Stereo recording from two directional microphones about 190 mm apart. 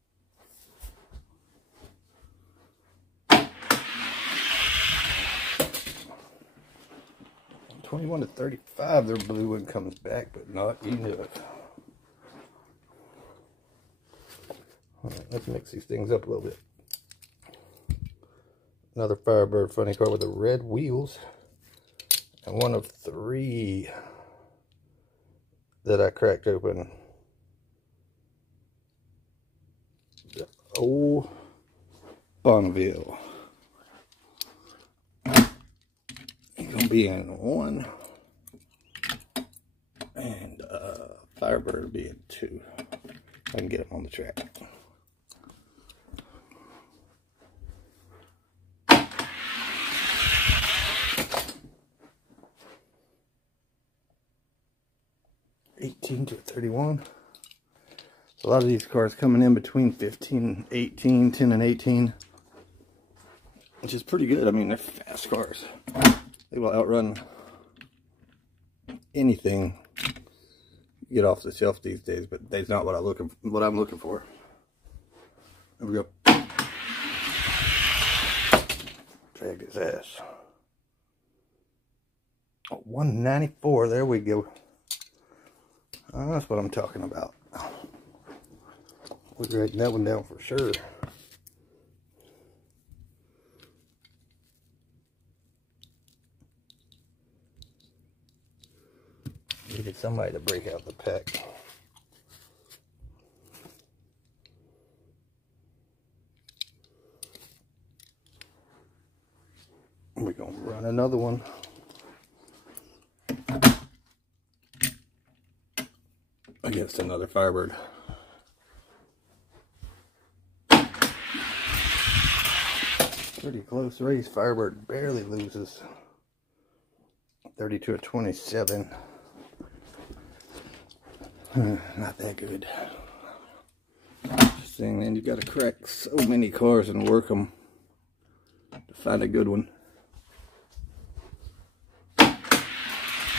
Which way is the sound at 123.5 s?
20° left (ahead or behind).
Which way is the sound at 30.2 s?
35° left (ahead or behind).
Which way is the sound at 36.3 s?
25° left (ahead or behind).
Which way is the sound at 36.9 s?
30° left (ahead or behind).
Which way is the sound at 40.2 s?
30° left (ahead or behind).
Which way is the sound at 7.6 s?
25° left (ahead or behind).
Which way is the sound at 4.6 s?
5° right (ahead or behind).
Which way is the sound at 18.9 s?
20° left (ahead or behind).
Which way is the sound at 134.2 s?
30° left (ahead or behind).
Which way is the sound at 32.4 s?
30° left (ahead or behind).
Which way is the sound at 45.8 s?
10° left (ahead or behind).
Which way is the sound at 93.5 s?
10° left (ahead or behind).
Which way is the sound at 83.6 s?
15° left (ahead or behind).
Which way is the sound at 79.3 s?
10° left (ahead or behind).